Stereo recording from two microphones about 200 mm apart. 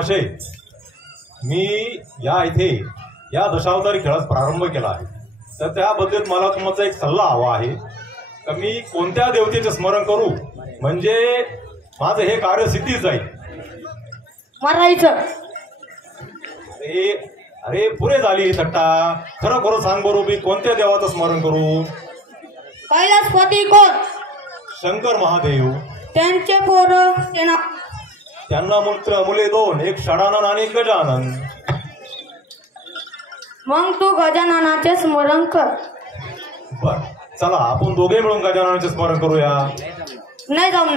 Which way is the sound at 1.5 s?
5° right (ahead or behind).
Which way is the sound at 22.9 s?
40° right (ahead or behind).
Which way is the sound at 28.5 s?
25° right (ahead or behind).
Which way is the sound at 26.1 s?
30° right (ahead or behind).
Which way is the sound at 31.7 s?
5° right (ahead or behind).